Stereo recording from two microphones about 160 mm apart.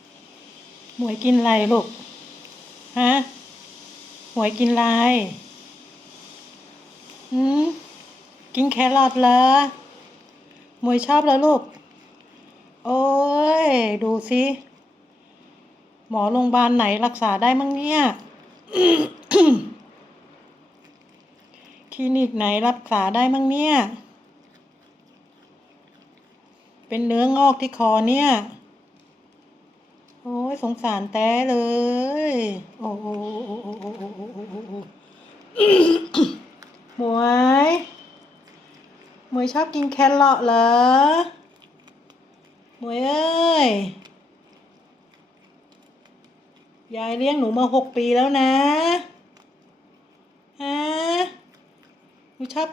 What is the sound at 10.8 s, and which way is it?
A woman's voice, 10° right (ahead or behind).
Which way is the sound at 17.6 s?
10° right (ahead or behind).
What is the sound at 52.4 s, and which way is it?
Speech, centre (ahead or behind).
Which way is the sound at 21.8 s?
10° right (ahead or behind).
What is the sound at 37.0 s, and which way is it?
Speech, 25° left (ahead or behind).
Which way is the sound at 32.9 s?
15° left (ahead or behind).